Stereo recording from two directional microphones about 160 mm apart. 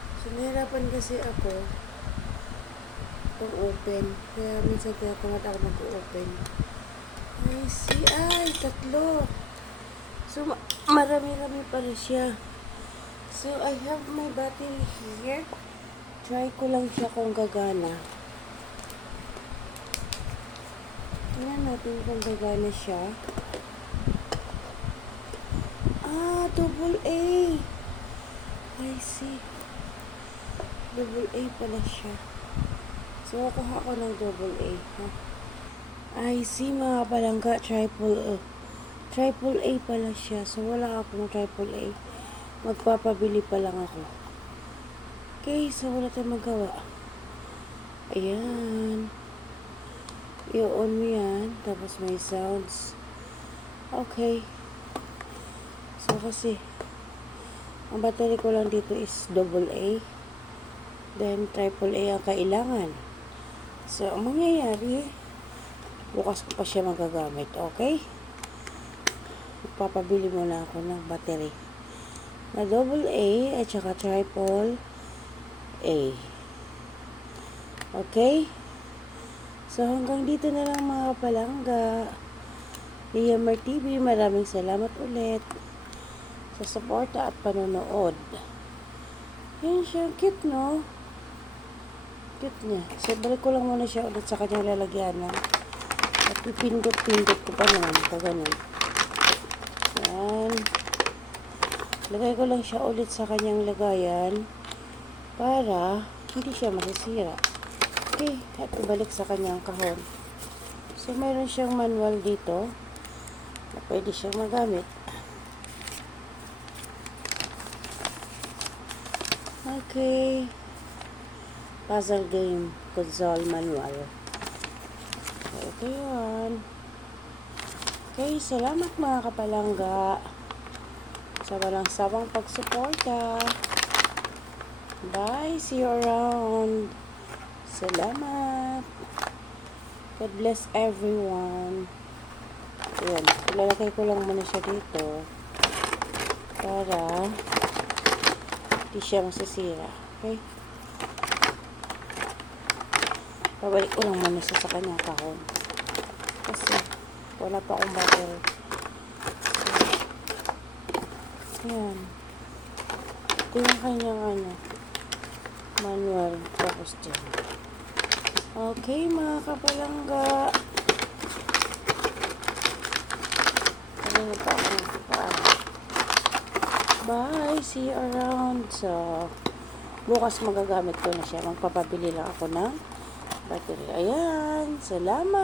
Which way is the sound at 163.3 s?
Centre (ahead or behind).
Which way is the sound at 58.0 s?
10° left (ahead or behind).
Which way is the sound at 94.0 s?
Centre (ahead or behind).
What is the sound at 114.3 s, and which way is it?
Speech, centre (ahead or behind).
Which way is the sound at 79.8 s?
Centre (ahead or behind).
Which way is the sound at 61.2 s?
10° left (ahead or behind).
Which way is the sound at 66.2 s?
Centre (ahead or behind).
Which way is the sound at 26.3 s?
45° left (ahead or behind).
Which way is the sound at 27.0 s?
45° left (ahead or behind).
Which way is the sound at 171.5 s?
5° left (ahead or behind).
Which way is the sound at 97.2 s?
Centre (ahead or behind).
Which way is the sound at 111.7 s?
Centre (ahead or behind).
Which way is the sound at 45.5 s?
10° left (ahead or behind).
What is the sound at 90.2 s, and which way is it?
Speech, 5° left (ahead or behind).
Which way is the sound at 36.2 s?
5° left (ahead or behind).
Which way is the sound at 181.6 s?
Centre (ahead or behind).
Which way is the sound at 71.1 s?
5° left (ahead or behind).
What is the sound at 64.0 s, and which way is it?
Speech, 5° left (ahead or behind).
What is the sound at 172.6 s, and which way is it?
Typewriter, centre (ahead or behind).